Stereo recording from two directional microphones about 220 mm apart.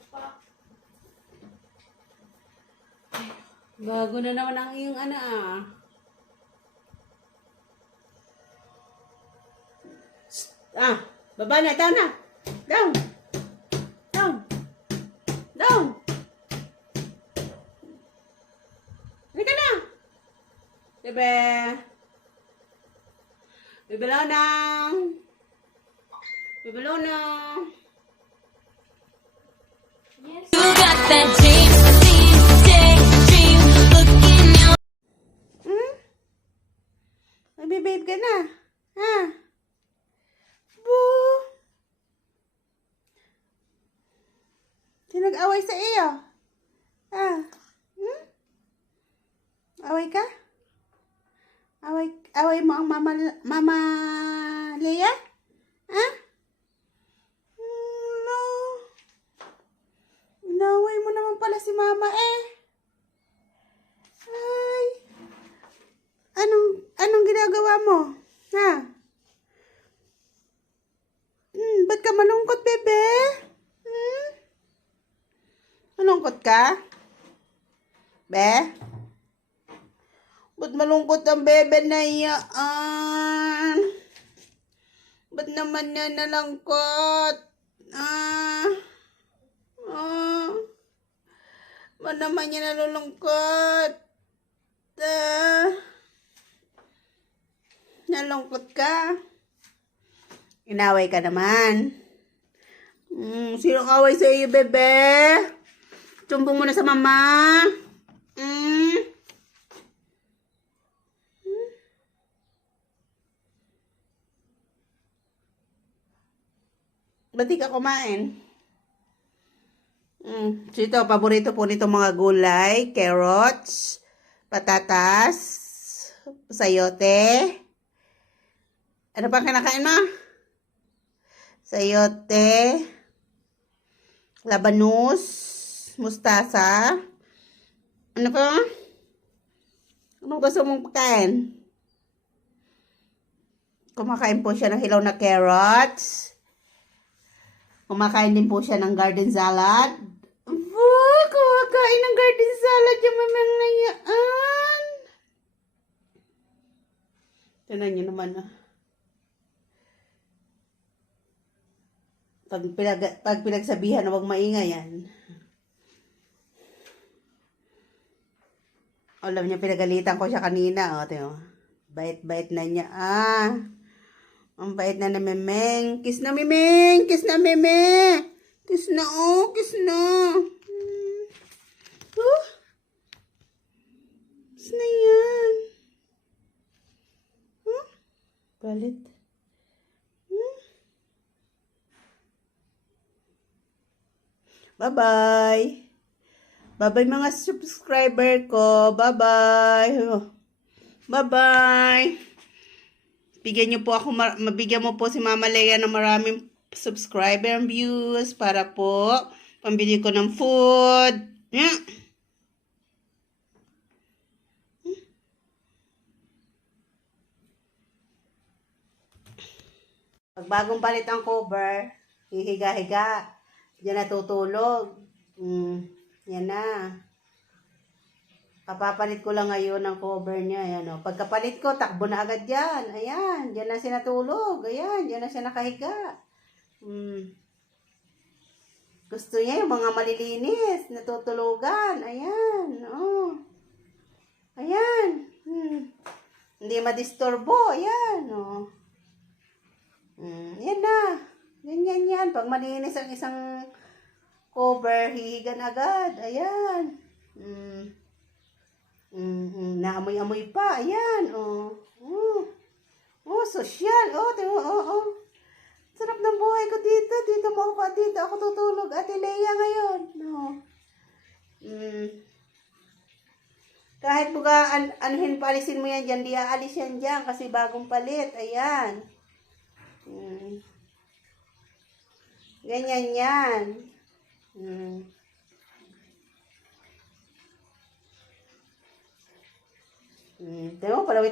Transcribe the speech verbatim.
Bago na naman ang iyong ano ah. Ah, baba na, down na. Down. Down. Down. Halika na. Bebe. Bebe Lona. Bebe Lona. Yes. You got that dream, dream, dream, looking out. Hmm? Magbe-babe ka na. Ha? Boo! Sinag-away sa iyo. Ah. Hmm? Away ka? Away, away mo ang mama, mama Leia? Ah? No. Inaway mo naman pala si mama eh. Ay. Anong, anong ginagawa mo? Ha? Hmm, ba't ka malungkot, bebe? Hmm? Malungkot ka? Be? Ba't malungkot ang bebe na iyaan? Ba't naman yan nalangkot? Ah? Ah? Ba't naman yan nalulungkot? Ah? Nalungkot ka? Inaway ka naman. Mm, sino kaway sa iyo, bebe? Tumbong mo na sa mama. Mm. Hmm? Ba't di ka kumain? Mm. So ito, paborito po nito mga gulay, carrots, patatas, sayote. Ano pang kinakain mo? Sayote, labanus, mustasa. Ano pa? Anong gusto mong pagkain? Kumakain po siya ng hilaw na carrots. Kumakain din po siya ng garden salad. Oh, kumakain ng garden salad yung mamang nayaan. Tinan niyo naman ah. Pag, pinag, pag pinagsabihan na wag maingay yan. Alam niya, pinagalitan ko siya kanina. O, tiyo. Bait-bait na niya. Ah. Ang bait na na memeng. Kiss na memeng. Kiss na meme. Kiss na oh. Kiss na. Hmm. Oh. Kiss na yan. Huh? Galit. Bye-bye. Bye-bye mga subscriber ko. Bye-bye. Bye-bye. Bigyan niyo po ako, mabigyan mo po si Mama Leia ng maraming subscriber and views para po pambili ko ng food. Yeah. Pag bagong palit ang cover, hihiga-higa. Diyan natutulog. Mm, yan na. Papapalit ko lang ngayon ng cover niya. Ayan, o. Pagkapalit ko, takbo na agad yan. Ayan. Diyan na siya natulog. Ayan. Diyan na siya nakahiga. Mm. Gusto niya yung mga malilinis. Natutulugan. Ayan. O. Ayan. Hmm. Hindi madisturbo. Ayan. O. Mm. Yan na. Ganyan yan. Pag malinis ang isang cover, hihigan agad. Ayan. Mm. Mm-hmm. Naamoy-amoy pa. Ayan. Oh. Oh. Oh, sosyal. Oh, oh, oh, oh. Sarap ng buhay ko dito. Dito mo ako, dito ako tutulog. Ate Leia ngayon. No. Mm. Kahit buka an anuhin, palisin mo yan dyan. Di aalis yan dyan kasi bagong palit. Ayan. Mm. Ganyan yan. Hmm. Hmm. Tignan mo, palawit.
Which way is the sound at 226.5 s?
15° left (ahead or behind).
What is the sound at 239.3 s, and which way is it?
Speech, 15° left (ahead or behind).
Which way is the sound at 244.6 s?
15° left (ahead or behind).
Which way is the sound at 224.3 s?
15° left (ahead or behind).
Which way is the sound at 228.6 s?
15° left (ahead or behind).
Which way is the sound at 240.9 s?
15° left (ahead or behind).